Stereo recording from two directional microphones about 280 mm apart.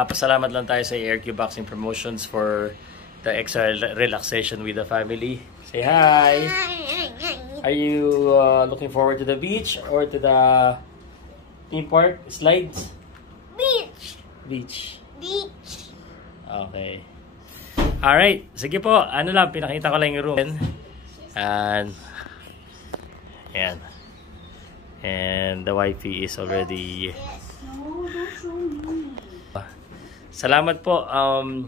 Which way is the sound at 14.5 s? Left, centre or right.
Centre.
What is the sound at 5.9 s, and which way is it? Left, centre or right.
Speech, centre.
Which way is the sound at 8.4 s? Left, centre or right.
Left.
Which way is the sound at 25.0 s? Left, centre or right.
Centre.